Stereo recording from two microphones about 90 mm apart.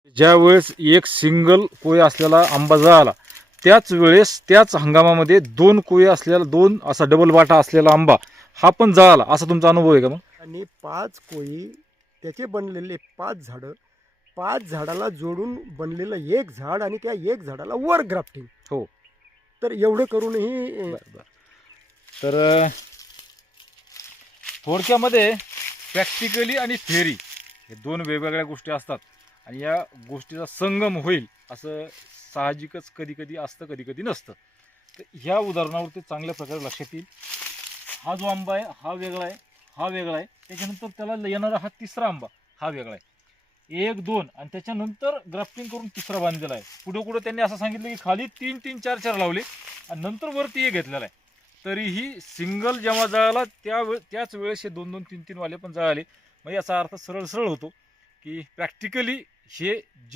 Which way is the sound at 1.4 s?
50° right (ahead or behind).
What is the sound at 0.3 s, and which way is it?
Speech, 40° right (ahead or behind).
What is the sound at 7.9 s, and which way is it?
Speech, 20° right (ahead or behind).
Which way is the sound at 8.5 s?
35° right (ahead or behind).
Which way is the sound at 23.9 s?
40° left (ahead or behind).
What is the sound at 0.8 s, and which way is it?
Speech, 55° right (ahead or behind).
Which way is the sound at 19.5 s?
25° right (ahead or behind).